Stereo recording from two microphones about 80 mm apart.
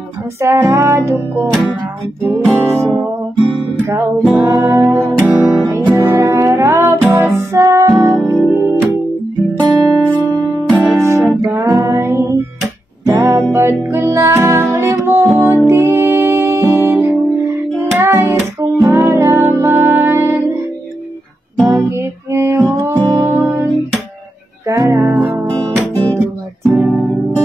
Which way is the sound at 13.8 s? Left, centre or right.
Right.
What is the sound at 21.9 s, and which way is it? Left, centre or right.
Music, right.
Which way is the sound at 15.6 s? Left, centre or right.
Right.